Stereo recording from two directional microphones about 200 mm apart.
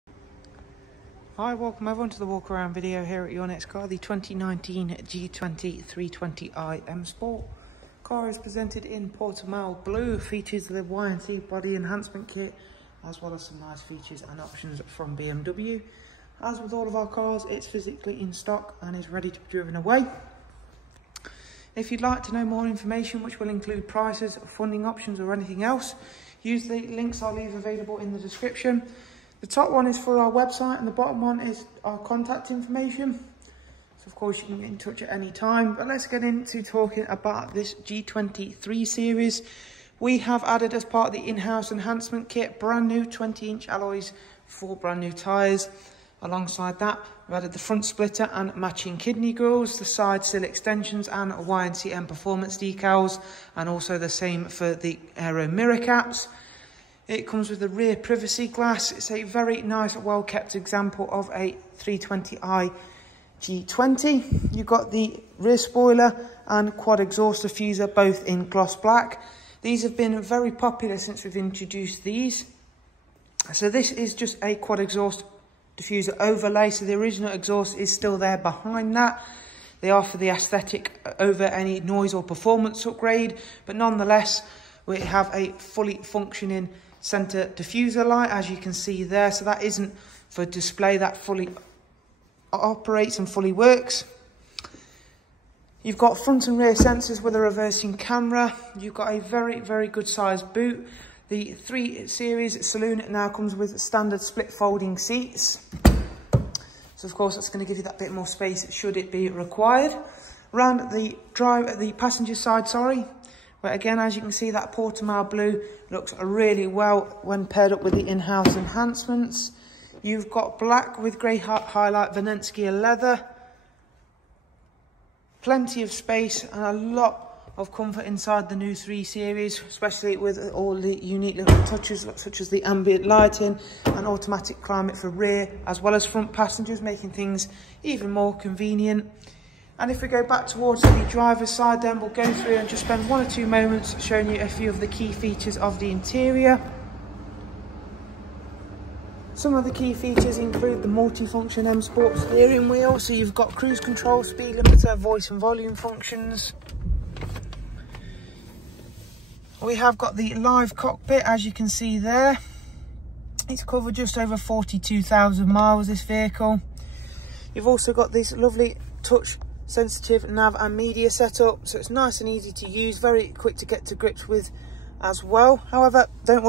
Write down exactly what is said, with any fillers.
Hi, welcome everyone to the walk around video here at your next car, the twenty nineteen G twenty three twenty i M Sport. Car is presented in Portimao blue, features the Y and C body enhancement kit, as well as some nice features and options from B M W. As with all of our cars, it's physically in stock and is ready to be driven away. If you'd like to know more information, which will include prices, funding options or anything else, use the links I'll leave available in the description. The top one is for our website and the bottom one is our contact information. So of course you can get in touch at any time. But let's get into talking about this G twenty-three series. We have added, as part of the in-house enhancement kit, brand new twenty inch alloys, four brand new tyres. Alongside that, we've added the front splitter and matching kidney grills, the side sill extensions and Y and C M performance decals, and also the same for the aero mirror caps. It comes with the rear privacy glass. It's a very nice, well-kept example of a three twenty i G twenty. You've got the rear spoiler and quad exhaust diffuser, both in gloss black. These have been very popular since we've introduced these. So this is just a quad exhaust diffuser overlay, so the original exhaust is still there behind that. They are for the aesthetic over any noise or performance upgrade, but nonetheless we have a fully functioning center diffuser light, as you can see there. So that isn't for display, that fully operates and fully works. You've got front and rear sensors with a reversing camera. You've got a very very good sized boot. The three series saloon now comes with standard split folding seats. So of course that's going to give you that bit more space should it be required. Around the drive, the passenger side, sorry, where again, as you can see, that Portimao blue looks really well when paired up with the in-house enhancements. You've got black with grey highlight Venezia leather. Plenty of space and a lot of comfort inside the new three series, especially with all the unique little touches such as the ambient lighting and automatic climate for rear as well as front passengers, making things even more convenient. And if we go back towards the driver's side, then we'll go through and just spend one or two moments showing you a few of the key features of the interior. Some of the key features include the multi-function M Sport steering wheel, so you've got cruise control, speed limiter, voice and volume functions. We have got the live cockpit, as you can see there. It's covered just over forty-two thousand miles, this vehicle. You've also got this lovely touch sensitive nav and media setup, so it's nice and easy to use, very quick to get to grips with as well. However, don't worry,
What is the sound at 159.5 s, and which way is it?
Speech, centre (ahead or behind).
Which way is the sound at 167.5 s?
10° right (ahead or behind).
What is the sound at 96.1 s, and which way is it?
Speech, 20° left (ahead or behind).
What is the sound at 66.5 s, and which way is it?
Speech, 20° left (ahead or behind).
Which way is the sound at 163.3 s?
10° left (ahead or behind).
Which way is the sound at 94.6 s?
Centre (ahead or behind).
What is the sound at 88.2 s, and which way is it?
A man's voice, centre (ahead or behind).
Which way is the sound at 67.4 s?
10° left (ahead or behind).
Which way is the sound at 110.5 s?
15° left (ahead or behind).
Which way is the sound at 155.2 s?
20° left (ahead or behind).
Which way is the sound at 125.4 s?
Centre (ahead or behind).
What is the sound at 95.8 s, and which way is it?
A woman's voice, 10° left (ahead or behind).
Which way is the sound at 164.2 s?
5° left (ahead or behind).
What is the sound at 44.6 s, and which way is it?
A woman's voice, 10° left (ahead or behind).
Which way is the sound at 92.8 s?
Centre (ahead or behind).